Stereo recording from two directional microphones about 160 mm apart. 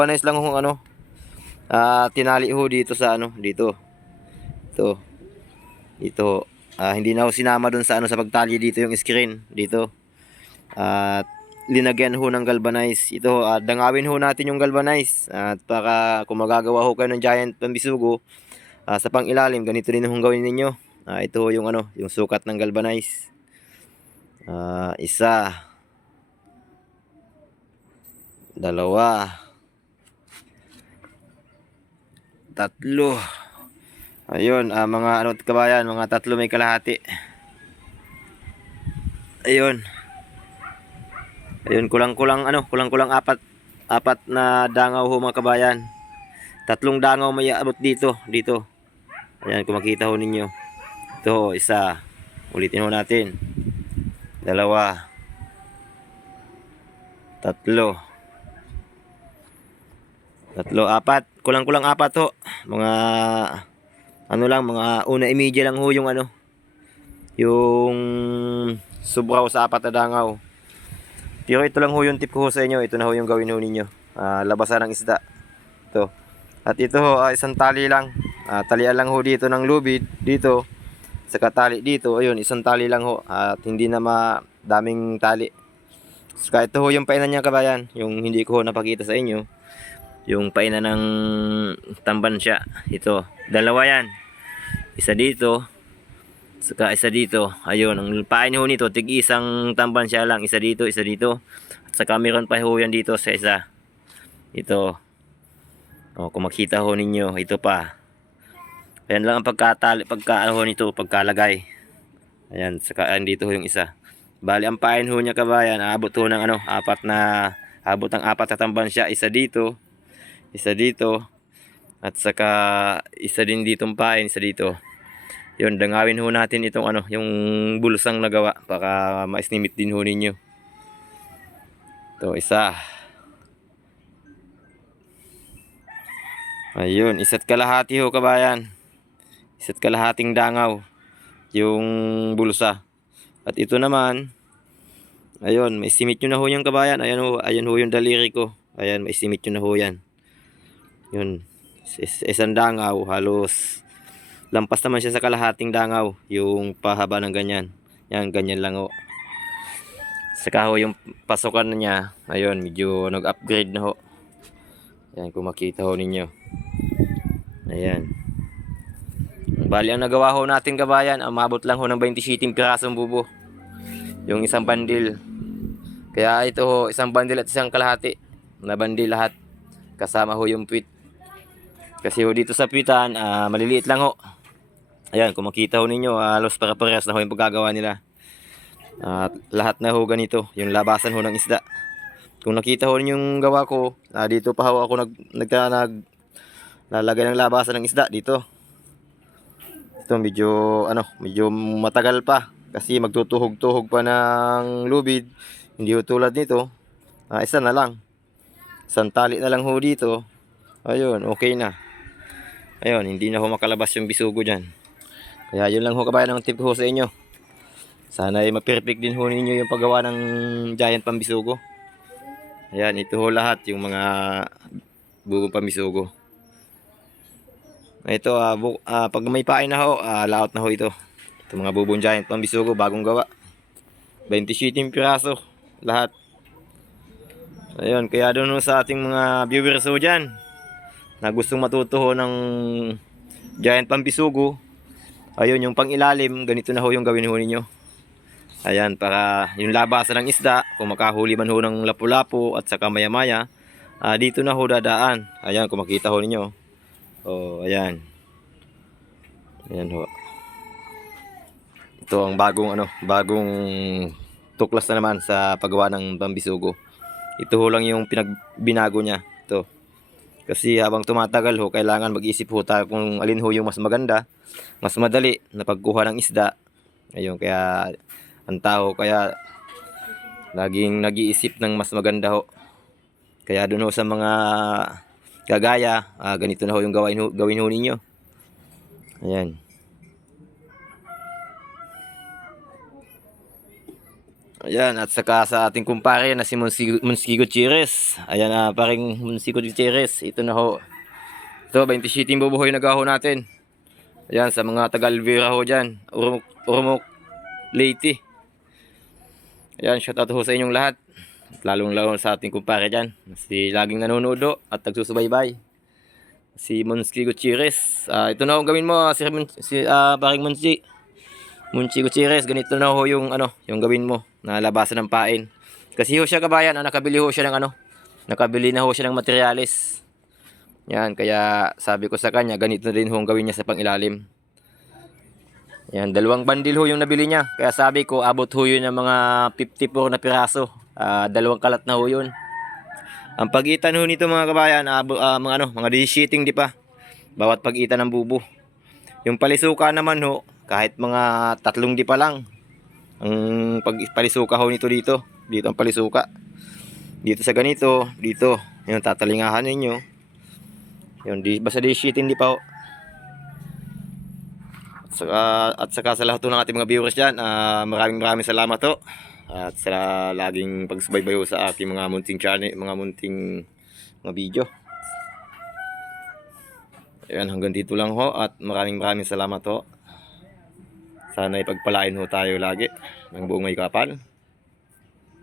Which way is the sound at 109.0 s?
5° right (ahead or behind).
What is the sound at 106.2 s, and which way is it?
Speech, 5° right (ahead or behind).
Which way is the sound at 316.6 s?
15° right (ahead or behind).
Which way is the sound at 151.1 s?
Centre (ahead or behind).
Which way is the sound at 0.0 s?
10° right (ahead or behind).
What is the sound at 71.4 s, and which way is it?
Speech, 10° right (ahead or behind).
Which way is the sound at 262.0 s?
20° right (ahead or behind).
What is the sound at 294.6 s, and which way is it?
Speech, 20° right (ahead or behind).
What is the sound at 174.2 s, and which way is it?
Speech, 10° right (ahead or behind).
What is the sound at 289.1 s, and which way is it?
Speech, 25° right (ahead or behind).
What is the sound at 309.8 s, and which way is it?
Speech, 10° right (ahead or behind).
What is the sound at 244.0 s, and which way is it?
Speech, 25° right (ahead or behind).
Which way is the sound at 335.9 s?
25° right (ahead or behind).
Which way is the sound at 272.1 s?
15° right (ahead or behind).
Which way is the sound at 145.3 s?
Centre (ahead or behind).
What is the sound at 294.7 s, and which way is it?
Speech, 20° right (ahead or behind).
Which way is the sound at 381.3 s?
10° right (ahead or behind).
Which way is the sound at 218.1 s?
35° right (ahead or behind).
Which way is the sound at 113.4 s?
5° right (ahead or behind).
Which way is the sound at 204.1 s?
5° right (ahead or behind).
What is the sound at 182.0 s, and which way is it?
Speech, 15° right (ahead or behind).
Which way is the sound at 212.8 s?
5° right (ahead or behind).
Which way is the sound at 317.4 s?
10° right (ahead or behind).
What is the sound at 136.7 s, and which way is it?
Speech, 5° left (ahead or behind).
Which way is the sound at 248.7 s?
15° right (ahead or behind).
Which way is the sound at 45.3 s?
Centre (ahead or behind).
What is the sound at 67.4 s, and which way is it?
Speech, centre (ahead or behind).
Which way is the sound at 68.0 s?
5° right (ahead or behind).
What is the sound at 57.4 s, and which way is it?
Speech, 15° right (ahead or behind).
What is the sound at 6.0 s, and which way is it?
Speech, 10° right (ahead or behind).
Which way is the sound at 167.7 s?
Centre (ahead or behind).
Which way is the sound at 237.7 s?
5° right (ahead or behind).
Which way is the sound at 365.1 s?
10° right (ahead or behind).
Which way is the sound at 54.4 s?
15° right (ahead or behind).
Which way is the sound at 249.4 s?
15° right (ahead or behind).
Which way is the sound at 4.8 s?
10° right (ahead or behind).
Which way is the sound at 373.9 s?
30° right (ahead or behind).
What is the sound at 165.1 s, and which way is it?
Speech, 10° right (ahead or behind).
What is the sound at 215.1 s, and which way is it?
Speech, 30° right (ahead or behind).